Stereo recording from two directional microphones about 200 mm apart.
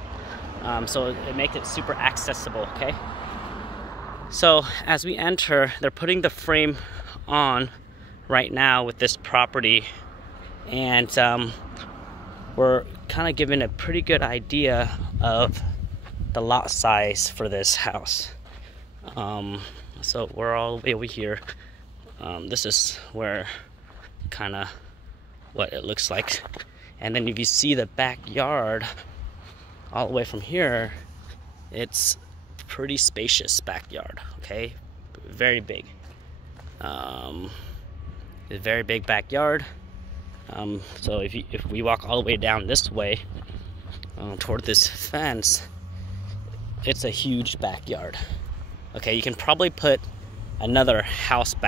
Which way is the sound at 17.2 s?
10° left (ahead or behind).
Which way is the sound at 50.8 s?
10° left (ahead or behind).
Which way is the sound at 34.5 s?
Centre (ahead or behind).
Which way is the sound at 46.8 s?
15° left (ahead or behind).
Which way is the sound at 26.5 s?
15° left (ahead or behind).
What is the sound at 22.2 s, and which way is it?
Speech, 5° right (ahead or behind).